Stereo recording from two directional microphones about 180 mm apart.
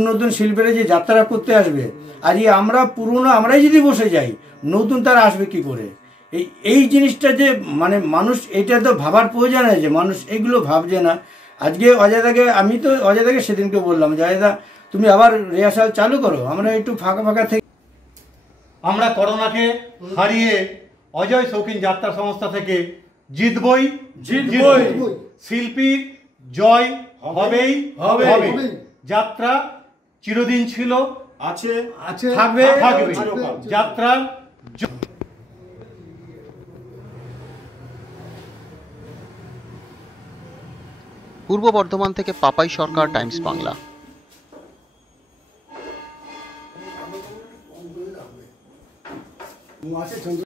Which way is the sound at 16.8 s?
5° right (ahead or behind).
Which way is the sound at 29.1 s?
Centre (ahead or behind).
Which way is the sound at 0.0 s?
5° right (ahead or behind).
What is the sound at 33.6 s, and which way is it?
A man's voice, centre (ahead or behind).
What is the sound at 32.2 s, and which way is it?
A man's voice, 10° right (ahead or behind).